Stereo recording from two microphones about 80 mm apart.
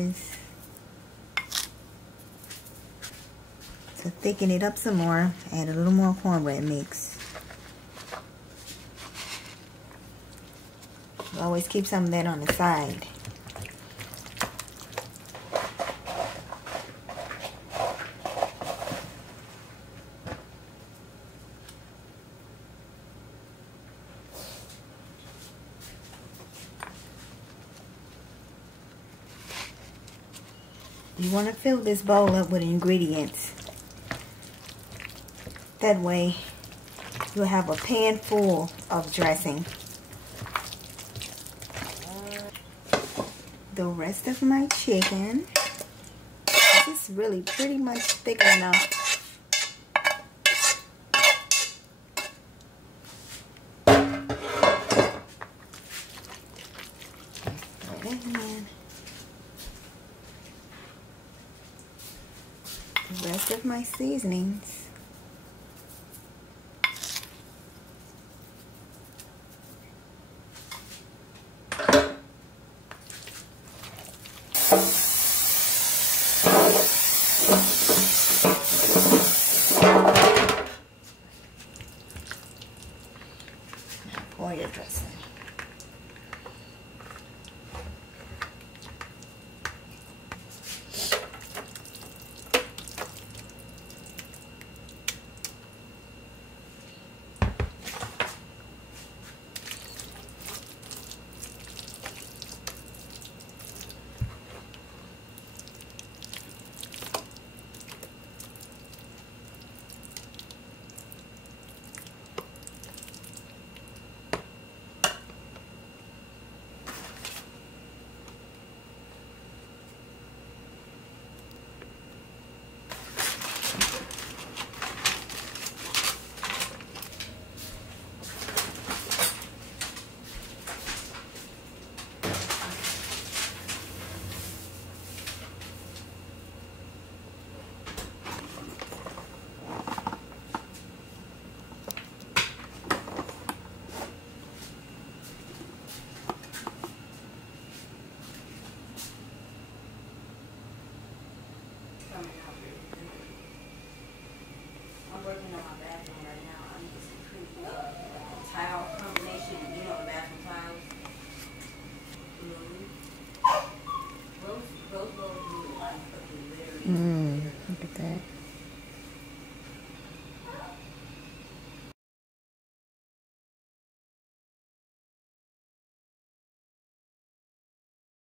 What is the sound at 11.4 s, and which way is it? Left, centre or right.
Speech, centre.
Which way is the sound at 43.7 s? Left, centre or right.
Left.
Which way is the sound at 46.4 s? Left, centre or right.
Centre.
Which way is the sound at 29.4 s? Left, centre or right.
Centre.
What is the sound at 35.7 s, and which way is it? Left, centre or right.
Speech, left.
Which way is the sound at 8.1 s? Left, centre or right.
Centre.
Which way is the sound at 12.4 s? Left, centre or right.
Centre.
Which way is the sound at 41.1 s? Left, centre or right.
Centre.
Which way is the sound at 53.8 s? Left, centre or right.
Centre.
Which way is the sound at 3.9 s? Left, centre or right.
Left.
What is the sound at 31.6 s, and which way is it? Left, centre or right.
Speech, left.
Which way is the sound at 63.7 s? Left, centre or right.
Left.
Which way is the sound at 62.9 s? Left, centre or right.
Centre.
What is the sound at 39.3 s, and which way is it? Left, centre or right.
Speech, left.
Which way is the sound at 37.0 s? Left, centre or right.
Centre.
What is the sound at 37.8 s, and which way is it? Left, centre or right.
Speech, left.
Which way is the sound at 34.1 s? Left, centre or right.
Centre.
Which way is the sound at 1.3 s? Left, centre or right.
Centre.